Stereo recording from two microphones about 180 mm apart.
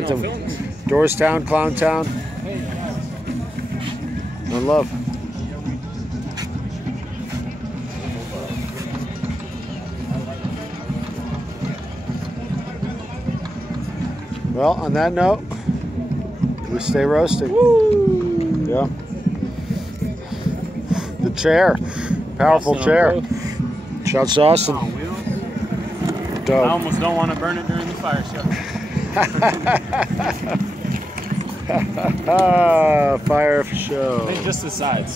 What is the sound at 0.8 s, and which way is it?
Speech, 10° right (ahead or behind).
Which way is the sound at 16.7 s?
5° right (ahead or behind).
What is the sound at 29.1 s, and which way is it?
Speech, 15° right (ahead or behind).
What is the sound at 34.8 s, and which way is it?
Speech, 25° right (ahead or behind).